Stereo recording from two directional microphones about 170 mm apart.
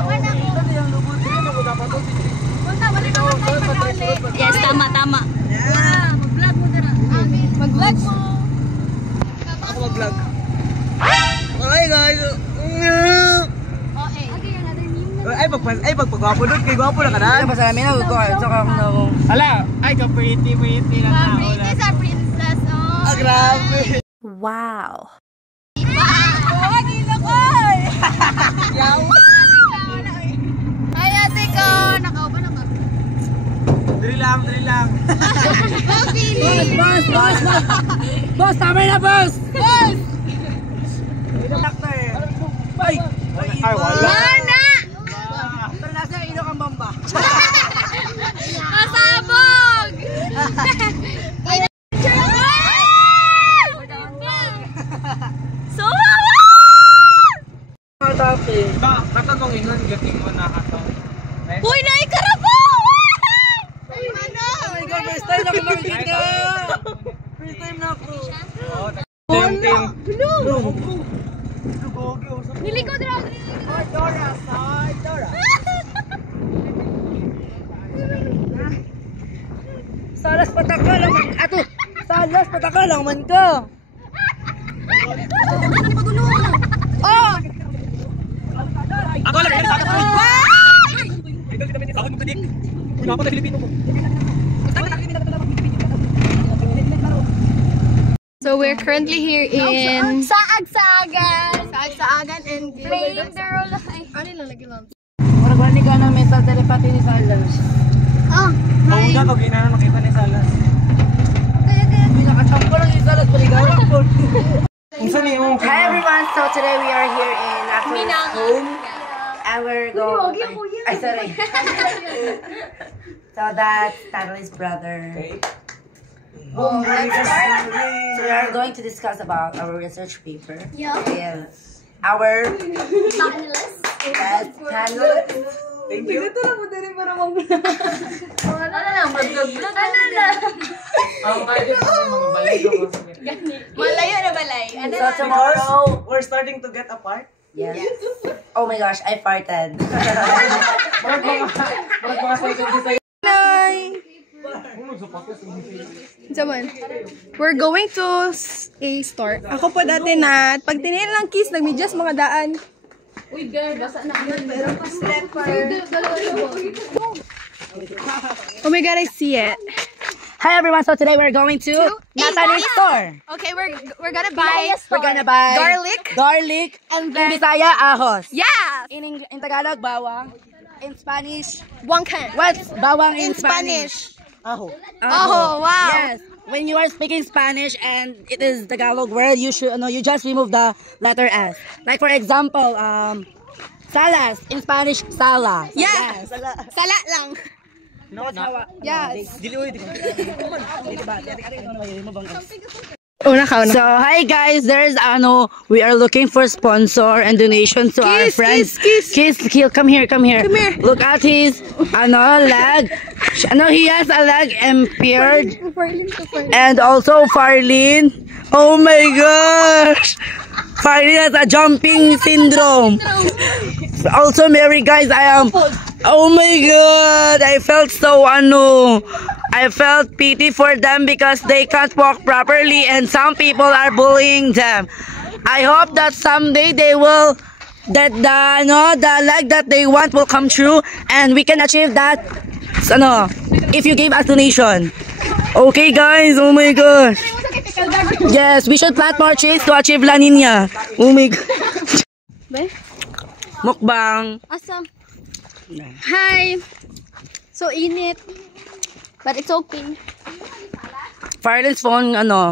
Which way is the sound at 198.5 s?
50° right (ahead or behind).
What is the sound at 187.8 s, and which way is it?
Speech, 55° right (ahead or behind).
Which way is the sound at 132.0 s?
15° right (ahead or behind).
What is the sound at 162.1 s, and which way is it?
Speech, 5° right (ahead or behind).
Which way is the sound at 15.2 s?
Centre (ahead or behind).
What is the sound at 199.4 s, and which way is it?
Speech, 80° right.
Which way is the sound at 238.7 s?
30° right (ahead or behind).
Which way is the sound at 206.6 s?
35° left (ahead or behind).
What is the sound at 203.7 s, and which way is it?
Speech, 50° left (ahead or behind).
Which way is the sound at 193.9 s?
45° right (ahead or behind).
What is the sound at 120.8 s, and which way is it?
A woman's voice, 15° right (ahead or behind).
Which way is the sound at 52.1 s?
40° left (ahead or behind).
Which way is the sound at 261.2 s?
25° right (ahead or behind).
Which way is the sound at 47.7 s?
25° right (ahead or behind).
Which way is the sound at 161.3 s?
15° right (ahead or behind).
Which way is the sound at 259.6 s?
35° left (ahead or behind).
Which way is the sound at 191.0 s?
45° right (ahead or behind).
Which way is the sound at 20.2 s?
30° right (ahead or behind).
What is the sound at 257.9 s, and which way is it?
A child's voice, 35° left (ahead or behind).